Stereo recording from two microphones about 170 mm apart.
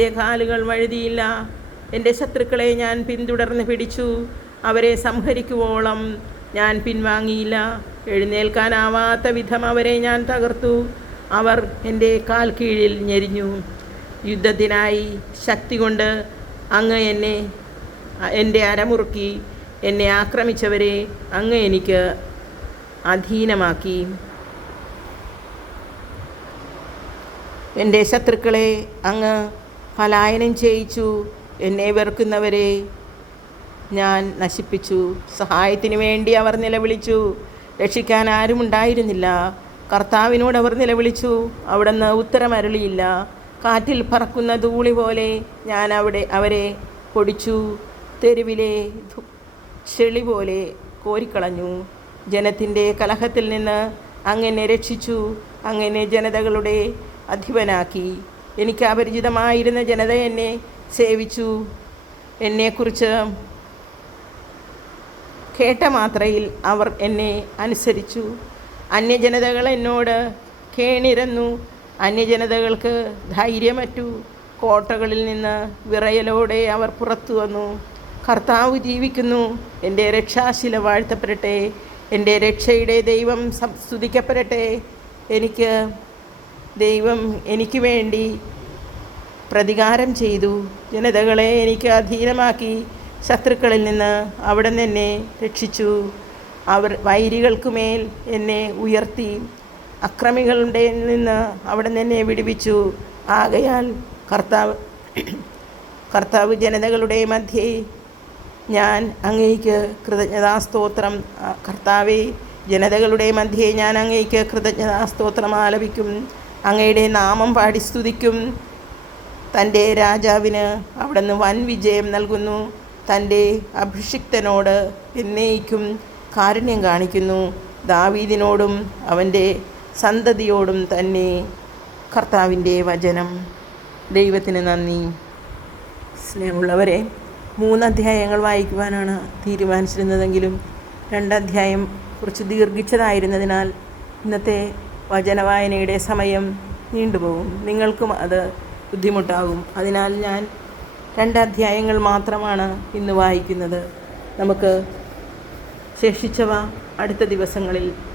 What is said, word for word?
കാലുകൾ വഴുതിയില്ല. എൻ്റെ ശത്രുക്കളെ ഞാൻ പിന്തുടർന്ന് പിടിച്ചു, അവരെ സംഹരിക്കുവോളം ഞാൻ പിൻവാങ്ങിയില്ല. എഴുന്നേൽക്കാനാവാത്ത വിധം അവരെ ഞാൻ തകർത്തു, അവർ എൻ്റെ കാൽ കീഴിൽ ഞെരിഞ്ഞു. യുദ്ധത്തിനായി ശക്തി കൊണ്ട് അങ്ങ് എന്നെ എൻ്റെ അരമുറുക്കി. എന്നെ ആക്രമിച്ചവരെ അങ്ങ് എനിക്ക് അധീനമാക്കി. എൻ്റെ ശത്രുക്കളെ അങ്ങ് പലായനം ചെയ്യിച്ചു. എന്നെ വെറുക്കുന്നവരെ ഞാൻ നശിപ്പിച്ചു. സഹായത്തിന് വേണ്ടി അവർ നിലവിളിച്ചു, രക്ഷിക്കാൻ ആരുമുണ്ടായിരുന്നില്ല. കർത്താവിനോട് അവർ നിലവിളിച്ചു, അവിടുന്ന് ഉത്തരമരുളിയില്ല. കാറ്റിൽ പറക്കുന്ന ധൂളി പോലെ ഞാൻ അവിടെ അവരെ പൊടിച്ചു, തെരുവിലെ ചെളി പോലെ കോരിക്കളഞ്ഞു. ജനത്തിൻ്റെ കലഹത്തിൽ നിന്ന് അങ്ങനെ രക്ഷിച്ചു, അങ്ങനെ ജനതകളുടെ അധിപനാക്കി. എനിക്ക് അപരിചിതമായിരുന്ന ജനത എന്നെ സേവിച്ചു. എന്നെക്കുറിച്ച് കേട്ട മാത്രയിൽ അവർ എന്നെ അനുസരിച്ചു. അന്യജനതകൾ എന്നോട് കേണിരന്നു, അന്യജനതകൾക്ക് ധൈര്യമറ്റു. കോട്ടകളിൽ നിന്ന് വിറയലോടെ അവർ പുറത്തു വന്നു. കർത്താവ് ജീവിക്കുന്നു, എൻ്റെ രക്ഷാശില വാഴ്ത്തപ്പെടട്ടെ. എൻ്റെ രക്ഷയുടെ ദൈവം സ്തുതിക്കപ്പെടട്ടെ. എനിക്ക് ദൈവം എനിക്ക് വേണ്ടി പ്രതികാരം ചെയ്തു, ജനതകളെ എനിക്ക് അധീനമാക്കി. ശത്രുക്കളിൽ നിന്ന് അവിടുന്ന് എന്നെ രക്ഷിച്ചു. അവർ വൈരികൾക്കുമേൽ എന്നെ ഉയർത്തി, അക്രമികളുടെ നിന്ന് അവിടുന്ന് എന്നെ വിടുവിച്ചു. ആകയാൽ കർത്താവ് കർത്താവ് ജനതകളുടെ മധ്യേ ഞാൻ അങ്ങേക്ക് കൃതജ്ഞതാസ്തോത്രം കർത്താവേ ജനതകളുടെ മധ്യേ ഞാൻ അങ്ങേക്ക് കൃതജ്ഞതാസ്തോത്രം ആലപിക്കും. അങ്ങയുടെ നാമം പാടി സ്തുതിക്കും. തൻ്റെ രാജാവിന് അവിടുന്ന് വൻ വിജയം നൽകുന്നു. തൻ്റെ അഭിഷിക്തനോട് എന്നേക്കും കാരുണ്യം കാണിക്കുന്നു. ദാവീദിനോടും അവൻ്റെ സന്തതിയോടും തന്നെ. കർത്താവിൻ്റെ വചനം. ദൈവത്തിന് നന്ദി. സ്നേഹമുള്ളവരെ, മൂന്നധ്യായങ്ങൾ വായിക്കുവാനാണ് തീരുമാനിച്ചിരുന്നതെങ്കിലും രണ്ടധ്യായം കുറച്ച് ദീർഘിച്ചതായിരുന്നതിനാൽ ഇന്നത്തെ വചനവായനയുടെ സമയം നീണ്ടുപോകും. നിങ്ങൾക്കും അത് ബുദ്ധിമുട്ടാകും. അതിനാൽ ഞാൻ രണ്ടധ്യായങ്ങൾ മാത്രമാണ് ഇന്ന് വായിക്കുന്നത്. നമുക്ക് ശേഷിച്ചവ അടുത്ത ദിവസങ്ങളിൽ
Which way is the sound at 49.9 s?
10° right (ahead or behind).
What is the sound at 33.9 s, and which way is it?
A woman's voice, 10° right (ahead or behind).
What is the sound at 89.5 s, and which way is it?
A woman's voice, 10° right (ahead or behind).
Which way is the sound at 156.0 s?
10° right (ahead or behind).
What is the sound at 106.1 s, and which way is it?
A man's voice, 10° right (ahead or behind).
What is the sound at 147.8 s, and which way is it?
A woman's voice, 10° right (ahead or behind).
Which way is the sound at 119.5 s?
15° right (ahead or behind).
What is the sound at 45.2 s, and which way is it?
A woman's voice, 10° right (ahead or behind).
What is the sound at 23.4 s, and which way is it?
Speech, 5° right (ahead or behind).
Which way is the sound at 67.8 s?
10° right (ahead or behind).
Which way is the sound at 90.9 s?
10° right (ahead or behind).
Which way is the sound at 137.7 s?
5° left (ahead or behind).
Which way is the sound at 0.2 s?
5° right (ahead or behind).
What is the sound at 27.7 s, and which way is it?
Speech, 10° right (ahead or behind).